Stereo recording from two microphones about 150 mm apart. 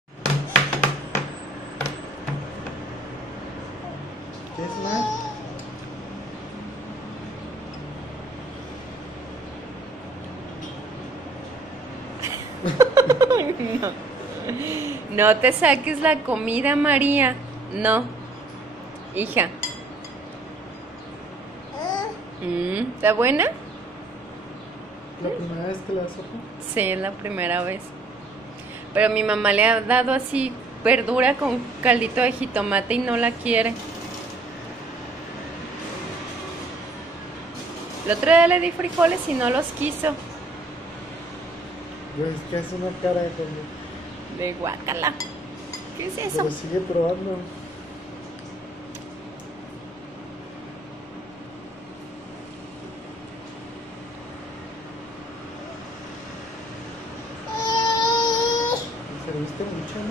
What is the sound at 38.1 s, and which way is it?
Speech, 10° right (ahead or behind).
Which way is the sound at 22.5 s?
10° right (ahead or behind).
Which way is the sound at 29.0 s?
10° right (ahead or behind).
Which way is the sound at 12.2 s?
20° right (ahead or behind).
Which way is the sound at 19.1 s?
15° right (ahead or behind).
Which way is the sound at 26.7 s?
15° right (ahead or behind).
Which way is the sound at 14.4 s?
15° right (ahead or behind).